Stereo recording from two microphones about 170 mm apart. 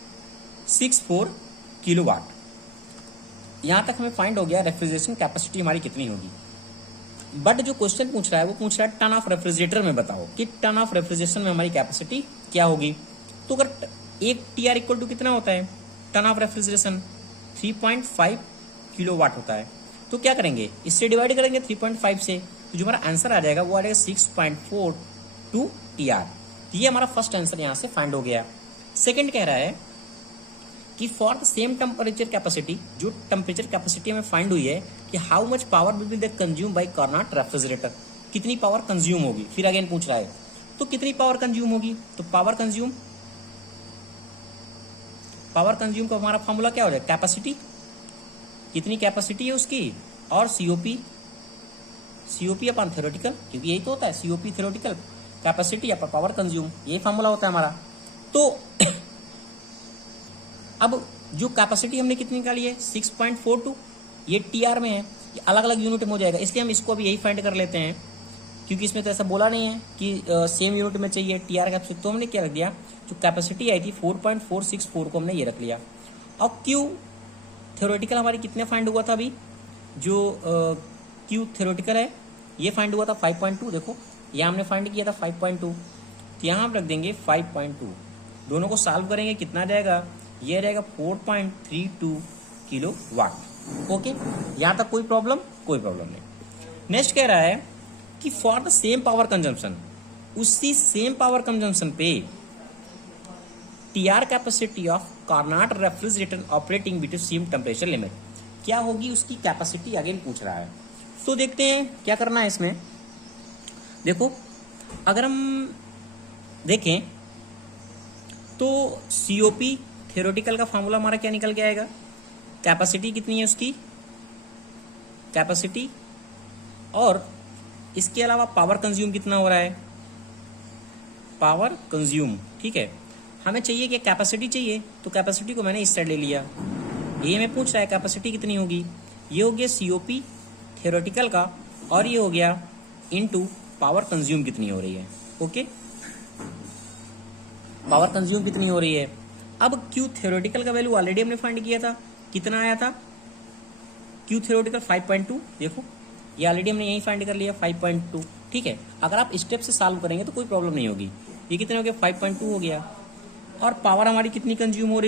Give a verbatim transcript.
Six four kilowatt. यहां तक हमें फाइंड हो गया रेफ्रिजरेशन कैपेसिटी हमारी कितनी होगी। बट जो क्वेश्चन पूछ रहा है वो पूछ रहा है टन ऑफ रेफ्रिजरेटर में बताओ कि टन ऑफ रेफ्रिजरेशन में हमारी कैपेसिटी क्या होगी। तो अगर एक टीआर इक्वल टू कितना होता है ton of refrigeration, three point five kilowatt होता है। तो क्या करेंगे, इससे डिवाइड करेंगे थ्री पॉइंट फाइव से, तो जो हमारा आंसर आ जाएगा वो आ जाएगा six point four to TR. तो ये हमारा फर्स्ट आंसर यहां से फाइंड हो गया। सेकंड कह रहा है कि for the same temperature capacity, जो टेम्परेचर कैपेसिटी हमें फाइंड हुई है कि how much power will be consume by Carnot refrigerator, कितनी पावर कंज्यूम होगी। फिर अगेन पूछ रहा है तो कितनी पावर कंज्यूम होगी। तो पावर कंज्यूम पावर कंज्यूम का हमारा फॉर्मूला क्या हो जाएगा, कैपेसिटी, कितनी कैपेसिटी है उसकी, और सीओपी, सीओपी अपन थ्योरेटिकल, क्योंकि यही तो होता है सीओपी थ्योरेटिकल, कैपेसिटी अपन पावर कंज्यूम, यही फॉर्मूला होता है हमारा। तो अब जो कैपेसिटी हमने कितनी निकाली है सिक्स पॉइंट फोर टू, ये टीआर में है, ये अलग अलग यूनिट में हो जाएगा, इसलिए हम इसको अभी यही फाइंड कर लेते हैं, क्योंकि इसमें तो ऐसा बोला नहीं है कि सेम यूनिट में चाहिए टीआर कैपेसिटी। तो हमने क्या रख दिया, जो कैपेसिटी आई थी four point four six four को हमने ये रख लिया। और क्यू थ्योरेटिकल हमारी कितने फाइंड हुआ था, अभी जो क्यू थ्योरेटिकल है ये फाइंड हुआ था फाइव पॉइंट टू। देखो यहाँ हमने फाइंड किया था फाइव पॉइंट टू, तो यहाँ हम रख देंगे फाइव पॉइंट टू। दोनों को सॉल्व करेंगे कितना जाएगा, ये रहेगा four point three two kilo watt. Okay, यहाँ तक कोई प्रॉब्लम कोई प्रॉब्लम नहीं। नेक्स्ट कह रहा है कि for the same power consumption, उसी सेम पावर कंजम्पशन पे TR capacity of Carnot refrigerator operating between same temperature limit, क्या होगी उसकी कैपेसिटी, अगेन पूछ रहा है। तो देखते हैं क्या करना है इसमें। देखो अगर हम देखें तो सीओपी थ्योरेटिकल का फॉर्मूला हमारा क्या निकल के आएगा, कैपेसिटी कितनी है उसकी, कैपेसिटी, और इसके अलावा पावर कंज्यूम कितना हो रहा है, पावर कंज्यूम। ठीक है, हमें चाहिए कि कैपेसिटी चाहिए, तो कैपेसिटी को मैंने इस साइड ले लिया। ये हमें पूछ रहा है कैपेसिटी कितनी होगी, ये हो गया सीओपी थ्योरेटिकल का, और ये हो गया इनटू पावर कंज्यूम कितनी हो रही है। ओके, पावर कंज्यूम कितनी हो रही है। अब क्यू थ्योरेटिकल का वैल्यू ऑलरेडी हमने फाइंड किया था, कितना आया था Q theoretical five point two. देखो ये ऑलरेडी हमने यही फाइंड कर लिया फाइव पॉइंट टू। ठीक है, अगर आप स्टेप से सॉल्व करेंगे तो कोई प्रॉब्लम नहीं होगी। ये कितने हो गया, फाइव पॉइंट टू हो गया, और पावर हमारी कितनी कंज्यूम हो रही है,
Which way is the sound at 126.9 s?
40° right (ahead or behind).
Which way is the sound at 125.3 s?
50° right (ahead or behind).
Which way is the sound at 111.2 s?
40° right (ahead or behind).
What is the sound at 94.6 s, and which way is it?
A woman's voice, 25° right (ahead or behind).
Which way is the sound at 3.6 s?
35° right (ahead or behind).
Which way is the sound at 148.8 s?
35° right (ahead or behind).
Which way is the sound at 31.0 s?
40° right (ahead or behind).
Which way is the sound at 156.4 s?
40° right (ahead or behind).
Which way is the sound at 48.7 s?
40° right (ahead or behind).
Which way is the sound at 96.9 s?
45° right (ahead or behind).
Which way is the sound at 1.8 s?
45° right (ahead or behind).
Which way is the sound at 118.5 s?
50° right (ahead or behind).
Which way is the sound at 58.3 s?
35° right (ahead or behind).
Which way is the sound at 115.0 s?
60° right (ahead or behind).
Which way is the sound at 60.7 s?
30° right (ahead or behind).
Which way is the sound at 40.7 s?
50° right (ahead or behind).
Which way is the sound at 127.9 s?
55° right (ahead or behind).